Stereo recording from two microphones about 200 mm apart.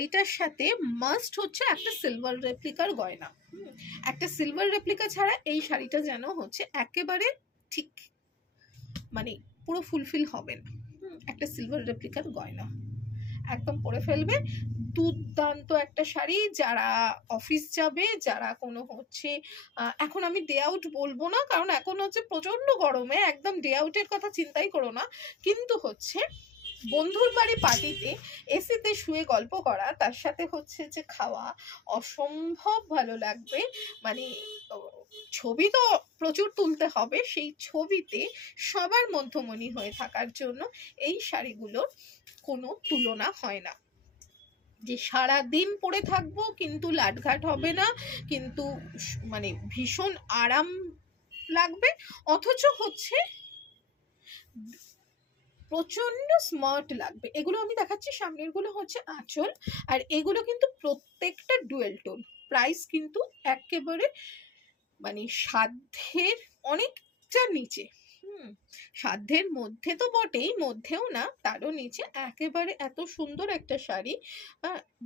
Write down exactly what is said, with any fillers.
এটার সাথে মাস্ট হচ্ছে একটা সিলভার রেপ্লিকার গয়না। একটা সিলভার রেপ্লিকা ছাড়া এই শাড়িটা যেন হচ্ছে একেবারে ঠিক মানে পুরো ফুলফিল হবে না। একটা সিলভার রেপ্লিকার গয়না একদম পরে ফেলবে। দুর্দান্ত একটা শাড়ি, যারা অফিস যাবে, যারা কোনো হচ্ছে এখন আমি ডে আউট বলবো না, কারণ এখন হচ্ছে প্রচণ্ড গরমে একদম ডে আউটের কথা চিন্তাই করো না, কিন্তু হচ্ছে বন্ধুর বাড়ি পার্টিতে এসিতে শুয়ে গল্প করা, তার সাথে হচ্ছে যে খাওয়া অসম্ভব ভালো লাগবে। মানে ছবি তো প্রচুর তুলতে হবে, সেই ছবিতে সবার মধ্যমণি হয়ে থাকার জন্য এই শাড়িগুলোর কোনো তুলনা হয় না। যে সারা দিন পরে থাকবো কিন্তু লাটঘাট হবে না, কিন্তু মানে ভীষণ আরাম লাগবে, অথচ হচ্ছে প্রচন্ড স্মার্ট লাগবে। এগুলো আমি দেখাচ্ছি, সামনের গুলো হচ্ছে আঁচল, আর এগুলো কিন্তু প্রত্যেকটা ডুয়েল টোন। প্রাইস কিন্তু একেবারে মানে সাধ্যের অনেকটা নিচে, হুম সাধ্যের মধ্যে তো বটেই, মধ্যেও না তারও নিচে, একেবারে এত সুন্দর একটা শাড়ি।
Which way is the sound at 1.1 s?
50° left (ahead or behind).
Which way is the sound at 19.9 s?
15° right (ahead or behind).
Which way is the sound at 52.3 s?
15° right (ahead or behind).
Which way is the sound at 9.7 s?
15° right (ahead or behind).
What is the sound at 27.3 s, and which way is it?
Speech, 15° right (ahead or behind).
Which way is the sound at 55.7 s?
15° right (ahead or behind).